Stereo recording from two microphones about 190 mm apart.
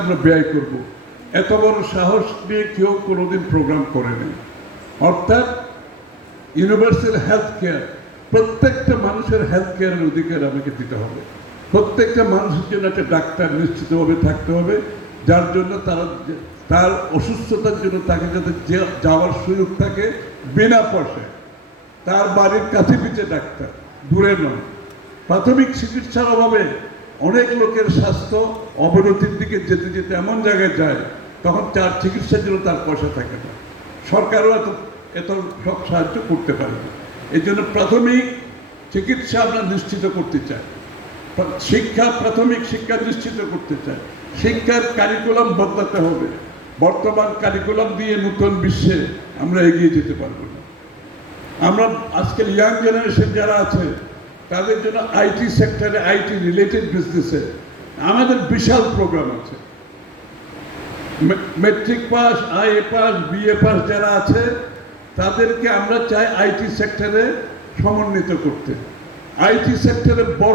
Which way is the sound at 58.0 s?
55° right (ahead or behind).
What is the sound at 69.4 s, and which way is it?
A man's voice, 55° right (ahead or behind).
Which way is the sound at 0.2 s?
50° right (ahead or behind).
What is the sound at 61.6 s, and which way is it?
A man's voice, 55° right (ahead or behind).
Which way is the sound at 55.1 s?
55° right (ahead or behind).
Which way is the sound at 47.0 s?
55° right (ahead or behind).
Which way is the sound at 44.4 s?
55° right (ahead or behind).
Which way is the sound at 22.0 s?
60° right (ahead or behind).